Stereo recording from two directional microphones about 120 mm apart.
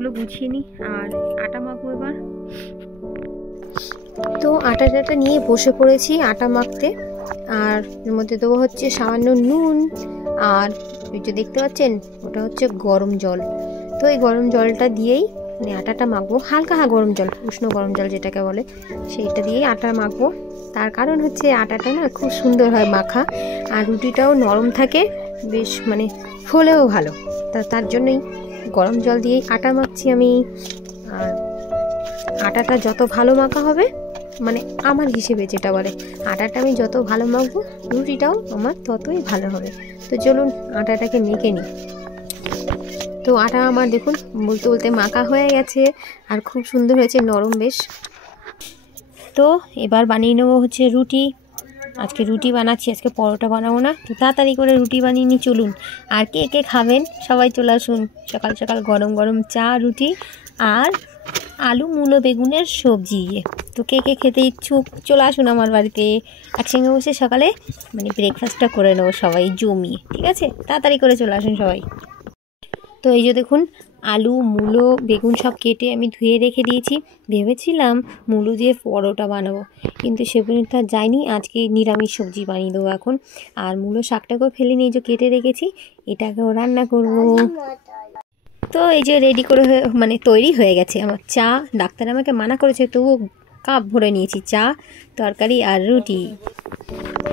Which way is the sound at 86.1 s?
50° left (ahead or behind).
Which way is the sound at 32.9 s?
90° left.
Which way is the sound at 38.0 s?
25° left (ahead or behind).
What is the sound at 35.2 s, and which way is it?
Speech, 20° left (ahead or behind).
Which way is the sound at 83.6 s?
50° left (ahead or behind).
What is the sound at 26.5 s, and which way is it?
Speech, 90° left.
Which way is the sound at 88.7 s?
65° left (ahead or behind).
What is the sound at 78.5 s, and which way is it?
Speech, 50° left (ahead or behind).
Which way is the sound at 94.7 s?
50° left (ahead or behind).